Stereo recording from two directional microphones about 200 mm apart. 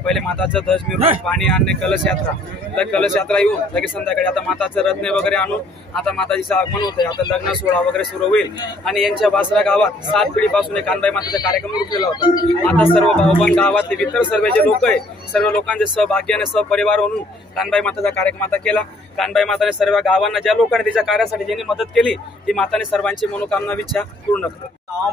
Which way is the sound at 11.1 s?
20° left (ahead or behind).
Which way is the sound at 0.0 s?
5° left (ahead or behind).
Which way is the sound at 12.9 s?
Centre (ahead or behind).